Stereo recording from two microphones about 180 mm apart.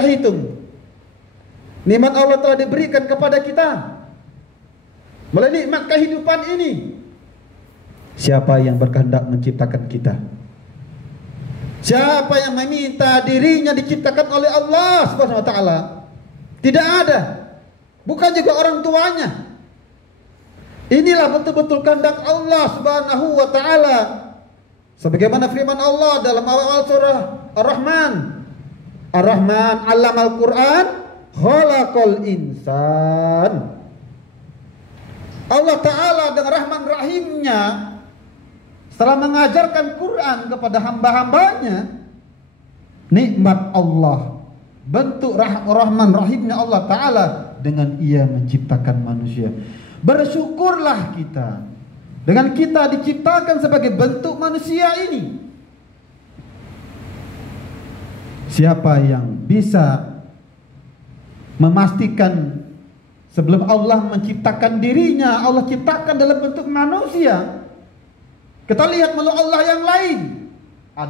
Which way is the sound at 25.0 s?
65° left (ahead or behind).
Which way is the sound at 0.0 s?
75° left (ahead or behind).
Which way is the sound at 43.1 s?
65° left (ahead or behind).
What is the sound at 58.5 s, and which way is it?
A man's voice, 60° left (ahead or behind).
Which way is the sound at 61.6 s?
55° left (ahead or behind).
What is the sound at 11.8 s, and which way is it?
Speech, 75° left (ahead or behind).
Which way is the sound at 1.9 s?
75° left (ahead or behind).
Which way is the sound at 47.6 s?
55° left (ahead or behind).